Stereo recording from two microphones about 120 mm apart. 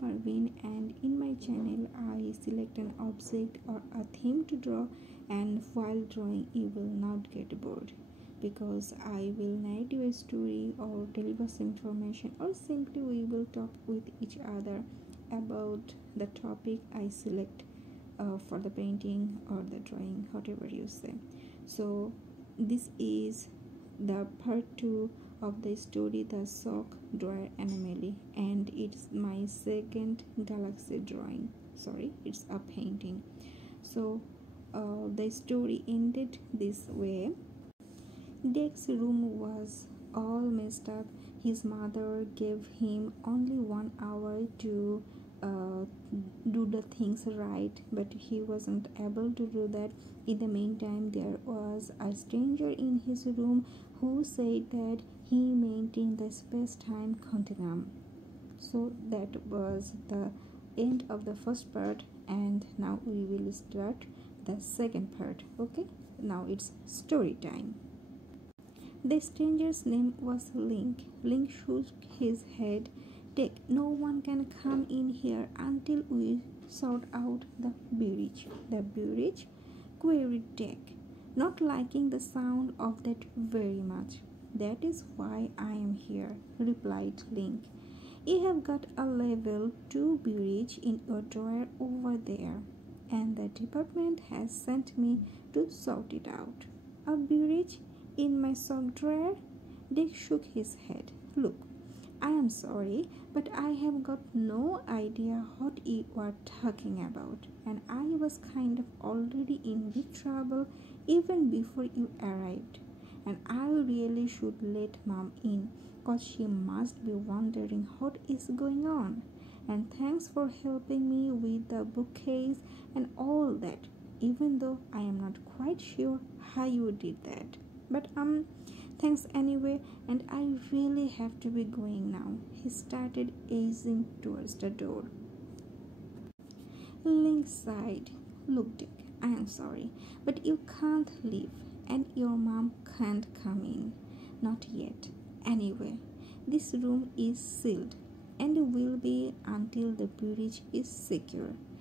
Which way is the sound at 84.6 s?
50° right (ahead or behind).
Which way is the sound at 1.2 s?
55° right (ahead or behind).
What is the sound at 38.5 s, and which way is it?
A woman's voice, 50° right (ahead or behind).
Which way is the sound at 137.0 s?
50° right (ahead or behind).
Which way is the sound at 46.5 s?
45° right (ahead or behind).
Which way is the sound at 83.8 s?
40° right (ahead or behind).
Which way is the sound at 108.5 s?
50° right (ahead or behind).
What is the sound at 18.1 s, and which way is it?
A woman's voice, 55° right (ahead or behind).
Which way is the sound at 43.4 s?
50° right (ahead or behind).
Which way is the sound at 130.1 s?
45° right (ahead or behind).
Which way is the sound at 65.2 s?
40° right (ahead or behind).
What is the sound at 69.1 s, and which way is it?
A woman's voice, 50° right (ahead or behind).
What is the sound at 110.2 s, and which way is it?
A woman's voice, 50° right (ahead or behind).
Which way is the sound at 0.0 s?
55° right (ahead or behind).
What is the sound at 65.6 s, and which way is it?
A woman's voice, 40° right (ahead or behind).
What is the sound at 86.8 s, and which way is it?
A woman's voice, 40° right (ahead or behind).